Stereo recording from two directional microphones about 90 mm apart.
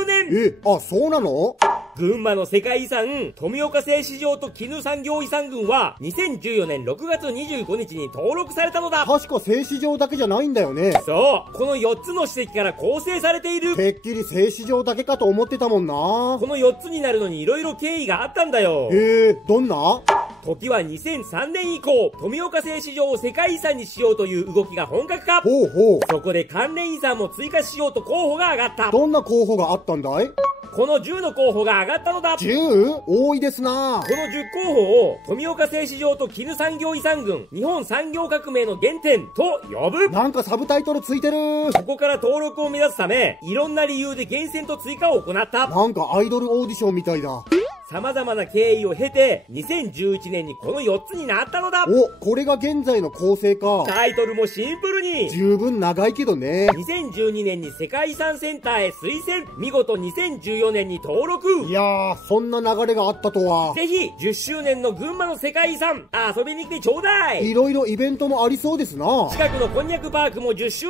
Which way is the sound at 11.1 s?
35° right (ahead or behind).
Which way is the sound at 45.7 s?
30° left (ahead or behind).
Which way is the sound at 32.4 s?
40° left (ahead or behind).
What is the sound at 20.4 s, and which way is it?
A man's voice, 35° right (ahead or behind).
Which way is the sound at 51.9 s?
30° left (ahead or behind).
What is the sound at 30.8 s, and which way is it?
Speech, 35° right (ahead or behind).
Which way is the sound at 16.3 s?
35° right (ahead or behind).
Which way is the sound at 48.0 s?
35° right (ahead or behind).